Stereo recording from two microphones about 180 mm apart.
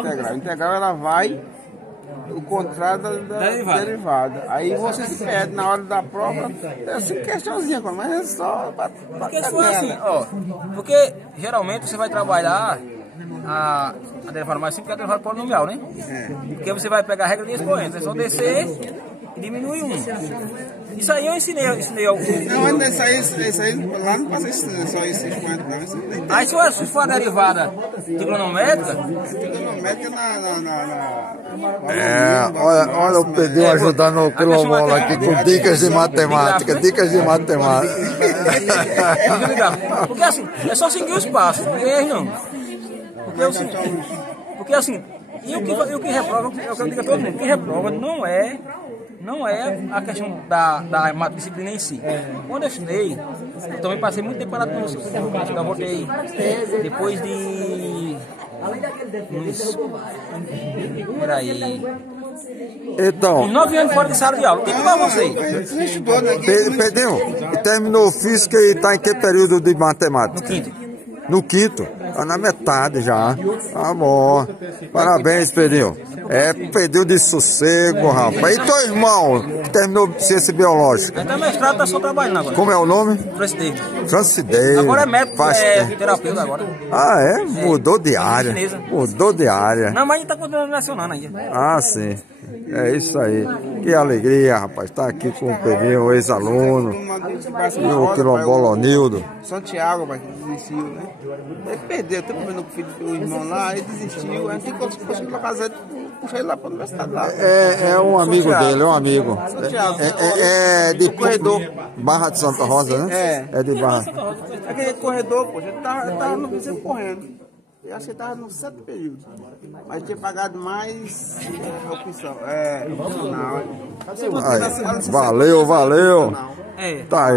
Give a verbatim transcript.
integral. Integral ela vai o contrário da, da derivada. derivada. Aí você se pede na hora da prova, é assim questãozinha, mas é só pra, pra porque se for assim, ó, porque geralmente você vai trabalhar a, a derivada mais simples que é a derivada polinomial, né? É. Porque você vai pegar a regra de expoentes, é só descer e diminuir um. Isso aí eu ensinei, eu ensinei ao... Não, mas isso aí, isso aí lá não passa isso, só esse expoente não. Isso não aí se for, se for a derivada trigonométrica... Trigonométrica na... na, na, na é, olha, olha o Pedrinho é, ajudando o quilombola aqui com dicas de matemática, dicas de matemática. Porque assim, é só seguir os passos, não é não. Porque assim, porque assim, e o que, e o que reprova, é o que eu digo a todo mundo, o que reprova não é... Não é a questão da, da disciplina em si. Quando eu estudei, eu também passei muito tempo parado com isso. Eu voltei depois de... Uns, peraí... Então... Nove anos fora de sala de aula. O que que vai você? Você estudou, né? Pedrinho, terminou física e está em que período de matemática? No quinto. No quinto? Está na metade já. Tá bom. Parabéns, Pedrinho. É, Pedrinho de sossego, rapaz. E teu irmão, que terminou ciência biológica? Ainda mestrado, tá só trabalhando agora. Como é o nome? Francis David. Francis David. Agora é médico, Faz é terapeuta agora. Ah, é? Mudou de área. Mudou de área. Não, mas ainda tá continuando lecionando ainda. Ah, sim. É isso aí. Que alegria, rapaz. Tá aqui com o Pedrinho, o ex-aluno. E o quilombola Nildo. Santiago, mas desistiu, né? Ele perdeu, tem problema com o filho do irmão lá, ele desistiu. A gente tem que conseguir pra casa, puxar ele lá pra universidade lá. É, é um amigo Santiago. dele, é um amigo. Santiago. É, é, é de corredor. Barra de Santa Rosa, né? É. É de Barra. Aquele corredor, pô, ele tava, tava no Vicente correndo. Eu acho que estava no sétimo período, mas tinha pagado mais é, opção, é, opcional. Valeu, valeu. É. Tá aí.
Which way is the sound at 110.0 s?
30° right (ahead or behind).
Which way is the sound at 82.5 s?
20° left (ahead or behind).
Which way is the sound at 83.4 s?
Centre (ahead or behind).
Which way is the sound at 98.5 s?
25° right (ahead or behind).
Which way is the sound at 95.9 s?
15° right (ahead or behind).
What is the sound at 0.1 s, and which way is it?
A woman's voice, 10° left (ahead or behind).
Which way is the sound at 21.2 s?
15° right (ahead or behind).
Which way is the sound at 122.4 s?
15° left (ahead or behind).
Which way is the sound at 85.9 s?
Centre (ahead or behind).